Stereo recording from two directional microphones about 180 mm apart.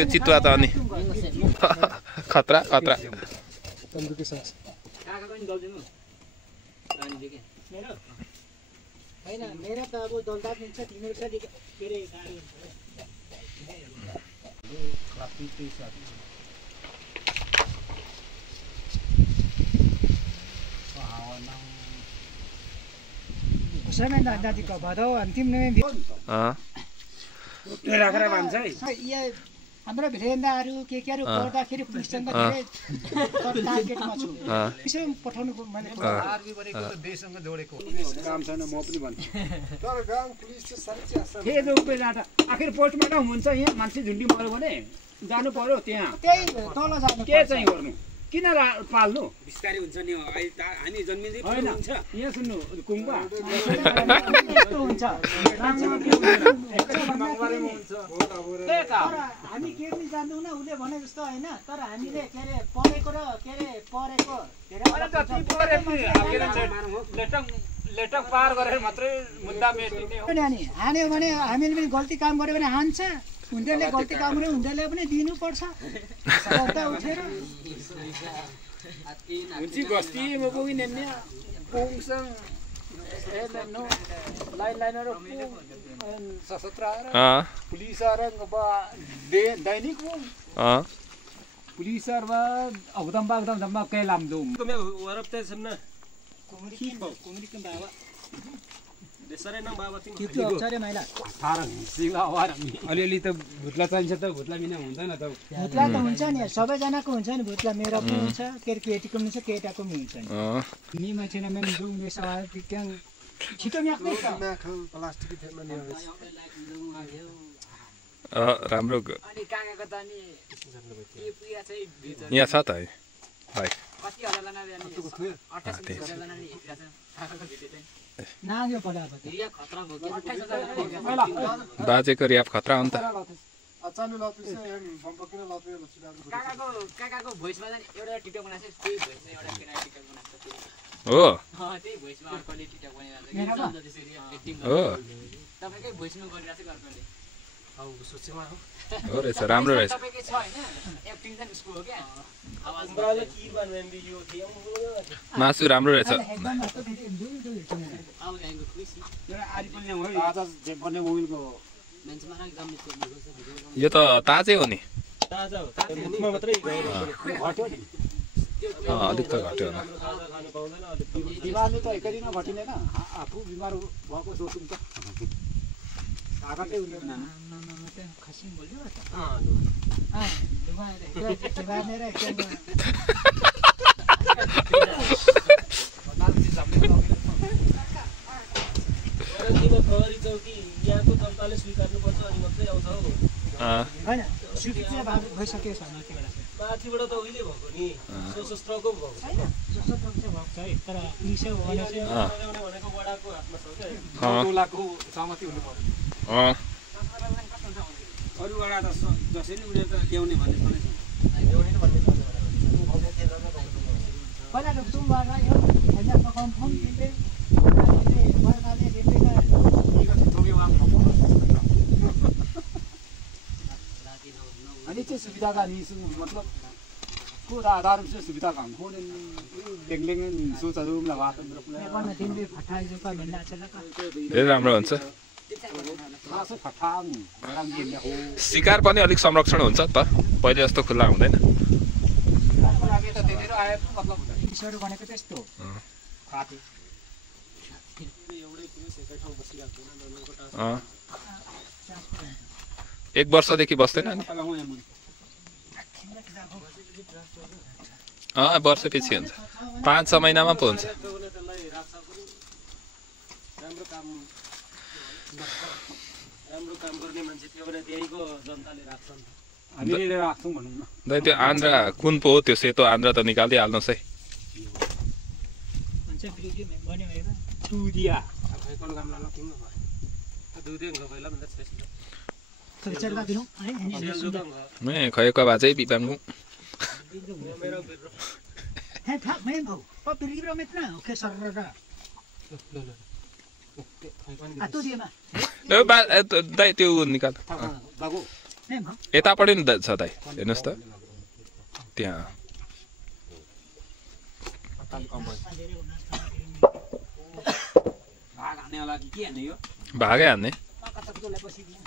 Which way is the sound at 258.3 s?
5° right (ahead or behind).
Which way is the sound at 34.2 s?
15° right (ahead or behind).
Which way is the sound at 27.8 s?
65° right (ahead or behind).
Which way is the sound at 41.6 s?
55° right (ahead or behind).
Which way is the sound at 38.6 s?
30° right (ahead or behind).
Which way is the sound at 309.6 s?
10° right (ahead or behind).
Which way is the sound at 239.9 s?
5° right (ahead or behind).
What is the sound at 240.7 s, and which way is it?
Speech, 10° right (ahead or behind).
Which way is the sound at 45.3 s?
55° right (ahead or behind).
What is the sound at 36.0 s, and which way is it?
Speech, 20° right (ahead or behind).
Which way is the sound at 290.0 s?
45° right (ahead or behind).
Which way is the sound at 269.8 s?
Centre (ahead or behind).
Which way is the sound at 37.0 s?
60° right (ahead or behind).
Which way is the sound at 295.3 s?
10° right (ahead or behind).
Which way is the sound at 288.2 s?
10° right (ahead or behind).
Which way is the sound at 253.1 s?
10° right (ahead or behind).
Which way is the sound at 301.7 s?
5° right (ahead or behind).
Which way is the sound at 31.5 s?
45° right (ahead or behind).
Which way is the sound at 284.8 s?
5° right (ahead or behind).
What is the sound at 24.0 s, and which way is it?
Speech, 55° right (ahead or behind).